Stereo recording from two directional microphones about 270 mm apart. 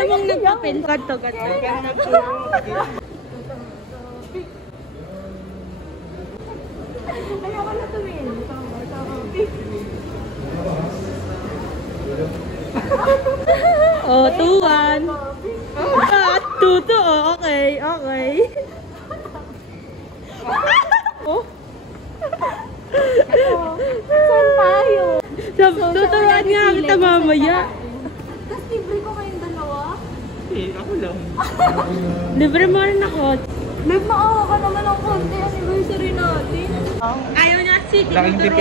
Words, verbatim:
Yung nagpapin. Gato, gato. Ayoko na tumingin. Oh, two, one. Ah, two, two. Oh, okay, okay. Oh. Saan tayo? Tuturuan nga kita mamaya. Tapos libre ko kayong dalawa? Eh, ako lang. Libre mo rin ako. Libre maawa ka naman ng konti anniversary natin. Ayaw niya si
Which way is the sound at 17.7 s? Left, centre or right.
Centre.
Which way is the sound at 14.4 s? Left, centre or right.
Left.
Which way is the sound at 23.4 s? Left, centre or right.
Left.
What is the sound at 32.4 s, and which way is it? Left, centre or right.
A woman's voice, left.